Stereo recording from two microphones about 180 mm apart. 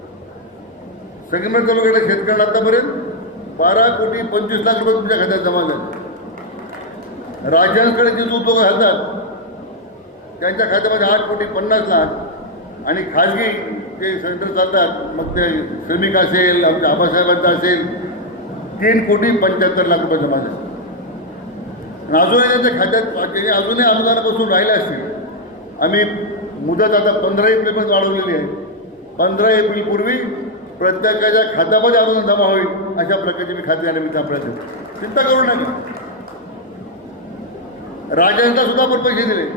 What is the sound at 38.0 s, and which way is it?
A man's voice, 50° left (ahead or behind).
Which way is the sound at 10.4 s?
50° left (ahead or behind).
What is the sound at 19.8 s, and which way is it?
A man's voice, 50° left (ahead or behind).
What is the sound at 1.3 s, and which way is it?
A man's voice, 50° left (ahead or behind).